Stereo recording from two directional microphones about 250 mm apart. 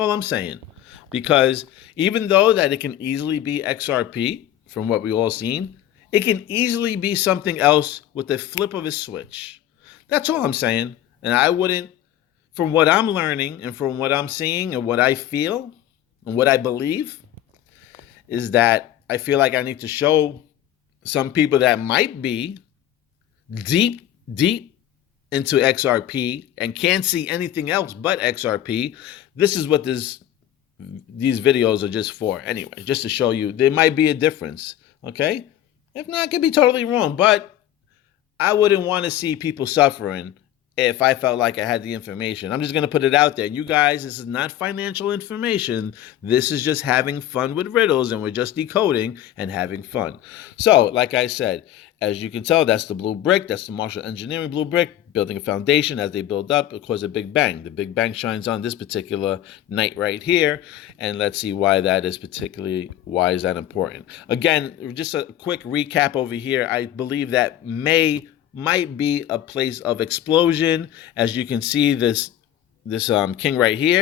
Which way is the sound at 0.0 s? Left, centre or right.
Centre.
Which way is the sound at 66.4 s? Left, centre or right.
Centre.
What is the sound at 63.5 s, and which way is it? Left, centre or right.
Speech, centre.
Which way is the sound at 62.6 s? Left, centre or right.
Left.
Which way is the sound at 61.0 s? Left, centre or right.
Centre.